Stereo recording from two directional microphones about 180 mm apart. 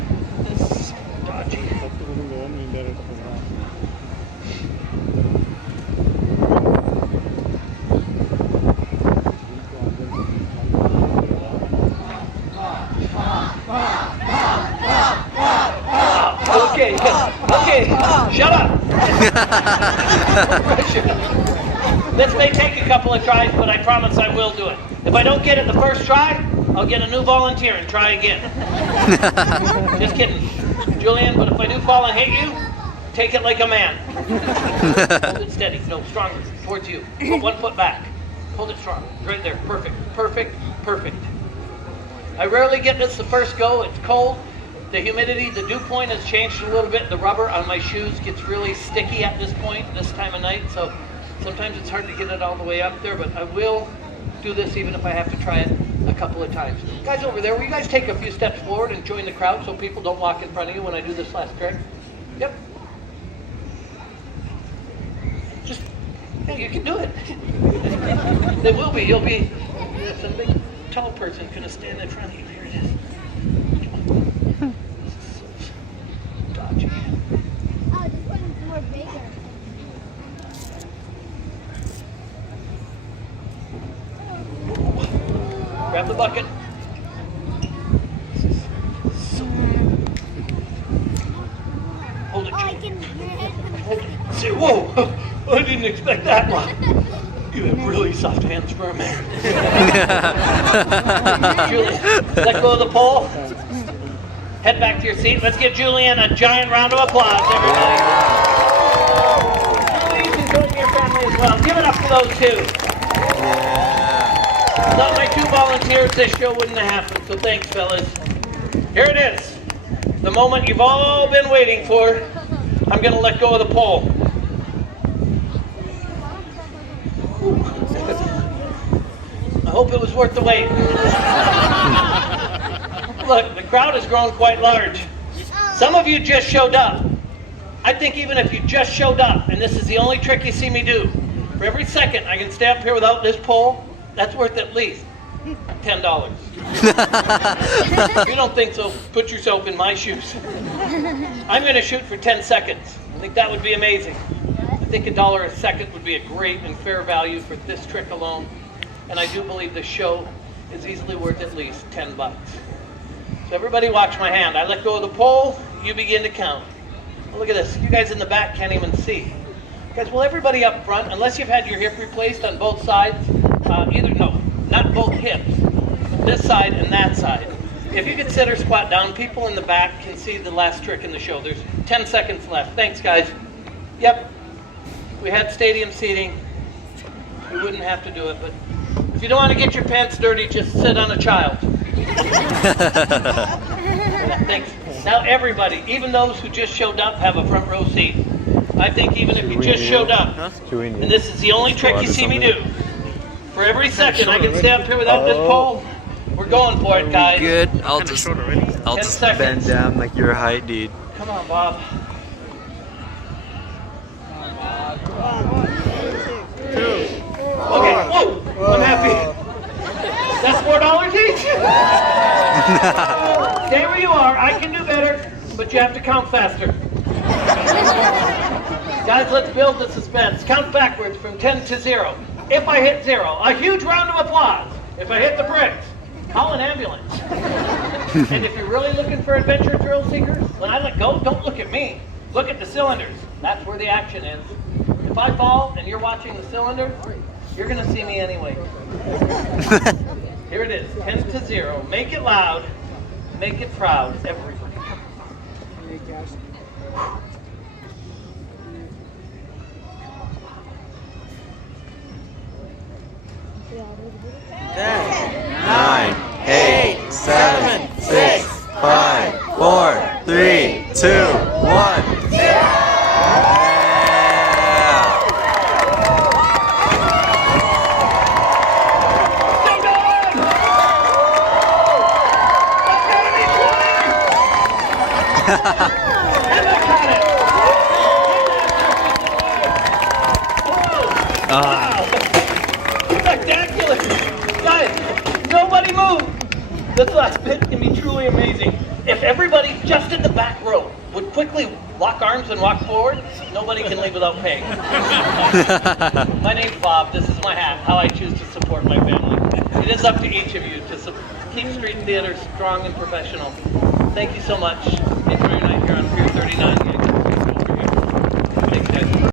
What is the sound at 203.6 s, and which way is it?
A man's voice, 30° right (ahead or behind).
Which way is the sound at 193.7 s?
65° right (ahead or behind).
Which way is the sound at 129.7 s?
35° right (ahead or behind).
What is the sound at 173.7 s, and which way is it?
Wind noise, 40° right (ahead or behind).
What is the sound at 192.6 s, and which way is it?
Speech, 5° left (ahead or behind).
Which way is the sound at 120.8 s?
40° right (ahead or behind).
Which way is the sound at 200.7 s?
15° right (ahead or behind).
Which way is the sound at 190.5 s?
30° right (ahead or behind).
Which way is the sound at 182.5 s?
35° right (ahead or behind).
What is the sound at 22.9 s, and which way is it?
A man's voice, 30° right (ahead or behind).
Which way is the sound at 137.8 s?
40° right (ahead or behind).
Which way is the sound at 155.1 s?
35° right (ahead or behind).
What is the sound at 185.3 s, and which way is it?
A man's voice, 35° right (ahead or behind).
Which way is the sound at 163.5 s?
35° right (ahead or behind).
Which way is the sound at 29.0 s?
5° left (ahead or behind).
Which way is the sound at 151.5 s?
35° right (ahead or behind).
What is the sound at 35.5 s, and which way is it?
A man's voice, 30° right (ahead or behind).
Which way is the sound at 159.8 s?
35° right (ahead or behind).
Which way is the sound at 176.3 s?
40° right (ahead or behind).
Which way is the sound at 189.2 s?
30° right (ahead or behind).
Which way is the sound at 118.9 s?
35° right (ahead or behind).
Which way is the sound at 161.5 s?
35° right (ahead or behind).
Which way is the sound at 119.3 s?
50° right (ahead or behind).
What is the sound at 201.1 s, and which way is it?
A man's voice, 35° right (ahead or behind).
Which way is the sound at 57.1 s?
30° right (ahead or behind).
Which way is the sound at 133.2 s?
35° right (ahead or behind).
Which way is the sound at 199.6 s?
40° right (ahead or behind).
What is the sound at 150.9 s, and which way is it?
Speech, 60° right (ahead or behind).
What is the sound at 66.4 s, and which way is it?
Speech, 30° right (ahead or behind).